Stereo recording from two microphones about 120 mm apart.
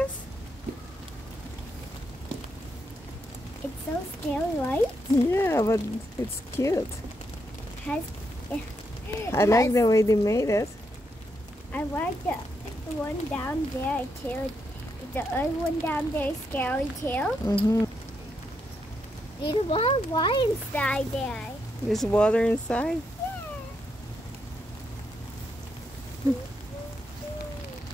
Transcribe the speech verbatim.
It's so scary, right? Yeah, but it's cute. Has, it I has, like the way they made it. I like the, the one down there too. The other one down there is scary too. Mm-hmm. There's a lot of water inside there. There's water inside? Yeah.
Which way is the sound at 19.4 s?
50° left (ahead or behind).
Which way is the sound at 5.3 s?
25° left (ahead or behind).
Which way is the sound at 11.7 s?
15° left (ahead or behind).